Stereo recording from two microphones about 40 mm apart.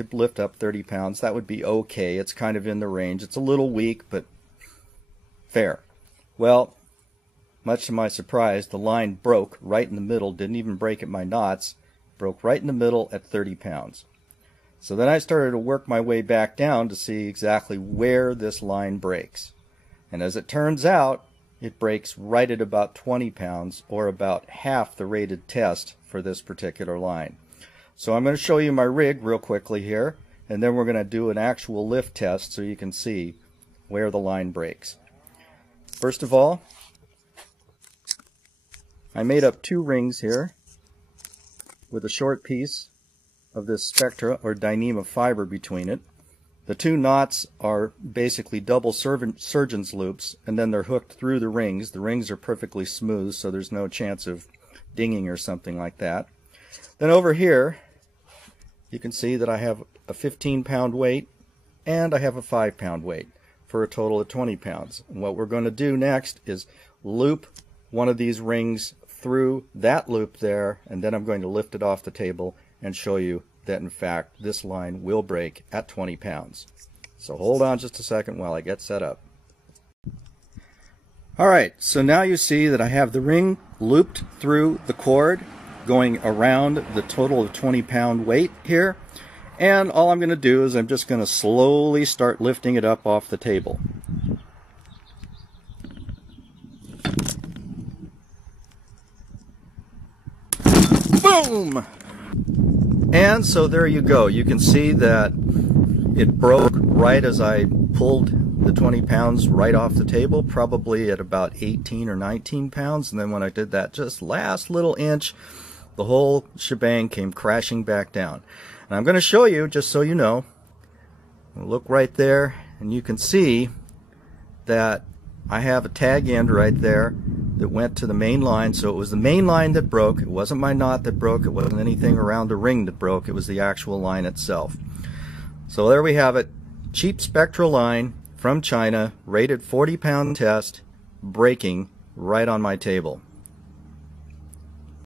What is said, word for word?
lift up thirty pounds. That would be okay. It's kind of in the range. It's a little weak, but fair. Well, much to my surprise, the line broke right in the middle. Didn't even break at my knots. Broke right in the middle at thirty pounds. So then I started to work my way back down to see exactly where this line breaks. And as it turns out, it breaks right at about twenty pounds, or about half the rated test for this particular line. So I'm going to show you my rig real quickly here, and then we're going to do an actual lift test so you can see where the line breaks. First of all, I made up two rings here with a short piece of this Spectra or Dyneema fiber between it. The two knots are basically double surgeon's loops, and then they're hooked through the rings. The rings are perfectly smooth, so there's no chance of dinging or something like that. Then over here, you can see that I have a fifteen pound weight and I have a five pound weight for a total of twenty pounds. And what we're going to do next is loop one of these rings through that loop there, and then I'm going to lift it off the table and show you that in fact this line will break at twenty pounds. So hold on just a second while I get set up. Alright, so now you see that I have the ring looped through the cord going around the total of twenty pound weight here, and all I'm going to do is I'm just going to slowly start lifting it up off the table. Boom! And so there you go. You can see that it broke right as I pulled the twenty pounds right off the table, probably at about eighteen or nineteen pounds, and then when I did that just last little inch, the whole shebang came crashing back down. And I'm going to show you, just so you know, look right there, and you can see that I have a tag end right there that went to the main line. So it was the main line that broke. It wasn't my knot that broke. It wasn't anything around the ring that broke. It was the actual line itself. So there we have it. Cheap Spectra line from China, rated forty pound test, breaking right on my table.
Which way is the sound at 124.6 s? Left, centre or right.
Right.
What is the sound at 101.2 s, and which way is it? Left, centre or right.
Speech, right.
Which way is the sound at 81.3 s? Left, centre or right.
Right.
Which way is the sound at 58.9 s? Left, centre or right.
Centre.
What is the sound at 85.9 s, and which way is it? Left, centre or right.
Speech, right.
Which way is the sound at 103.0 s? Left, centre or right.
Centre.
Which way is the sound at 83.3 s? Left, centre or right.
Right.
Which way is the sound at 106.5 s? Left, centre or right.
Centre.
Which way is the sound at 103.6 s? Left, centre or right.
Centre.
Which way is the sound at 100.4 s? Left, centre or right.
Centre.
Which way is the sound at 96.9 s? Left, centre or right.
Centre.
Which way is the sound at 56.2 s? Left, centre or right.
Centre.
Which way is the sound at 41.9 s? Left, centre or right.
Centre.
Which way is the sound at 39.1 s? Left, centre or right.
Centre.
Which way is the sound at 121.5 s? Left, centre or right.
Right.